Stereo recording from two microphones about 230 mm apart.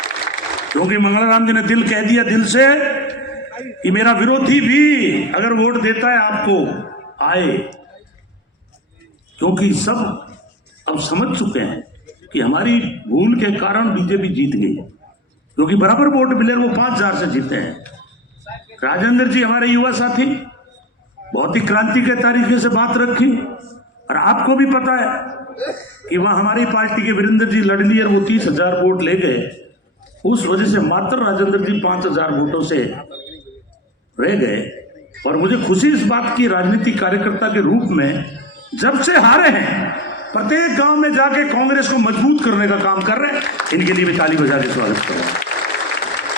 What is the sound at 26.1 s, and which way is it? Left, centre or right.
A man's voice, left.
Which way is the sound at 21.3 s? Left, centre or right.
Left.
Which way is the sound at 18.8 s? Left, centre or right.
Left.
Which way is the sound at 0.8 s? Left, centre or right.
Left.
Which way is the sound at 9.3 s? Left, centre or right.
Left.